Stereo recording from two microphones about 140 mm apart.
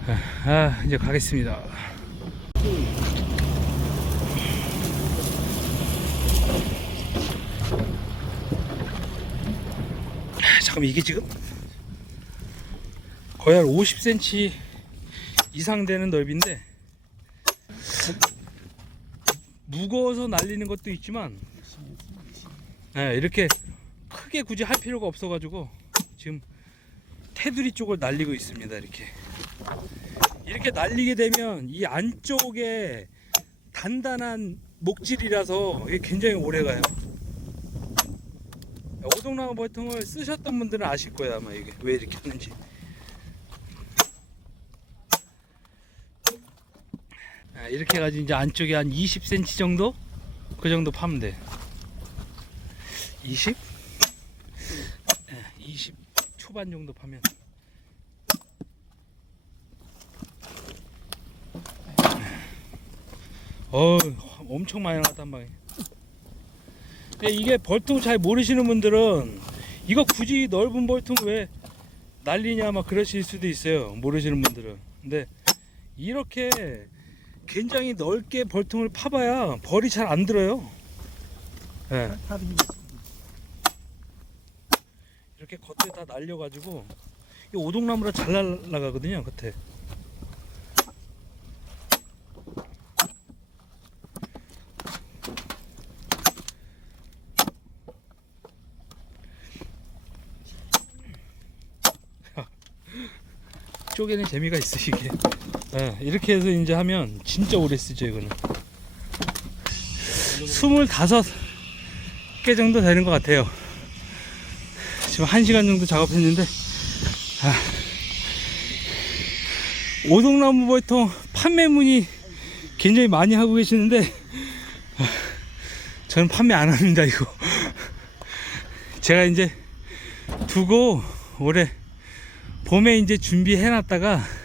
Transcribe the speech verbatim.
아, 이제 가겠습니다. 잠깐만, 이게 지금 거의 한 오십 센티미터 이상 되는 넓이인데 무거워서 날리는 것도 있지만 네, 이렇게 크게 굳이 할 필요가 없어 가지고 지금 테두리 쪽을 날리고 있습니다. 이렇게 이렇게 날리게 되면 이 안쪽에 단단한 목질이라서 이게 굉장히 오래 가요. 오동나무 벌통을 쓰셨던 분들은 아실 거야. 아마 이게 왜 이렇게 하는지. 이렇게 해가지고 이제 안쪽에 한 이십 센티미터 정도? 그 정도 파면 돼. 이십? 이십 초반 정도 파면. 어, 엄청 많이 나왔단 말이야. 이게 벌통 잘 모르시는 분들은 이거 굳이 넓은 벌통 왜 날리냐 막 그러실 수도 있어요. 모르시는 분들은. 근데 이렇게 굉장히 넓게 벌통을 파봐야 벌이 잘 안 들어요. 네. 이렇게 겉에 다 날려가지고 이 오동나무라 잘 날아가거든요. 겉에. 쪼개는 재미가 있어 이게. 네, 이렇게 해서 이제 하면 진짜 오래 쓰죠. 이거는 스물다섯 개 정도 되는 것 같아요. 지금 한 시간 정도 작업했는데 아, 오동나무 벌통 판매 문의 굉장히 많이 하고 계시는데 아, 저는 판매 안 합니다. 이거 제가 이제 두고 올해 봄에 이제 준비해 놨다가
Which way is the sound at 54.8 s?
30° left (ahead or behind).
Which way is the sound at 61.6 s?
Centre (ahead or behind).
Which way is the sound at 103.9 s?
25° left (ahead or behind).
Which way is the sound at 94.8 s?
30° right (ahead or behind).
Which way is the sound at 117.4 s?
25° left (ahead or behind).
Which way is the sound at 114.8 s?
15° left (ahead or behind).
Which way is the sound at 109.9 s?
10° left (ahead or behind).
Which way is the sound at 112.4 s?
20° left (ahead or behind).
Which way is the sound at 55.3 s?
45° left (ahead or behind).